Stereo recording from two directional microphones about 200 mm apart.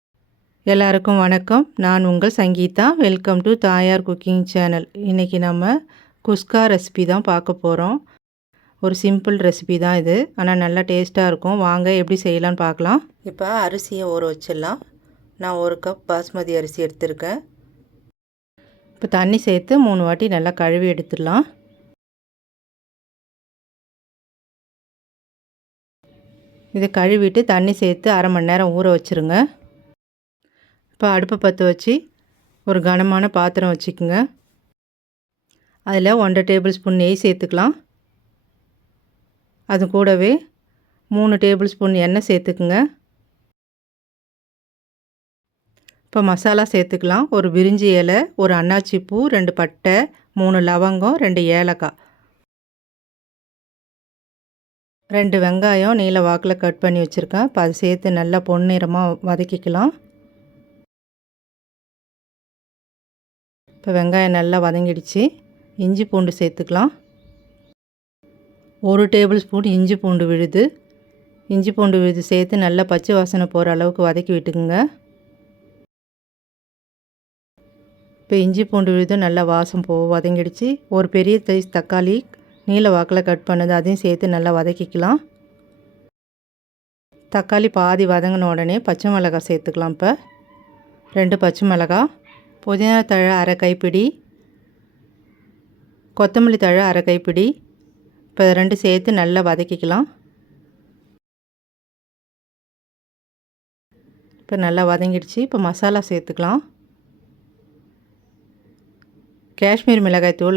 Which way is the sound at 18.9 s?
20° right (ahead or behind).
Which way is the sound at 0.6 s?
25° right (ahead or behind).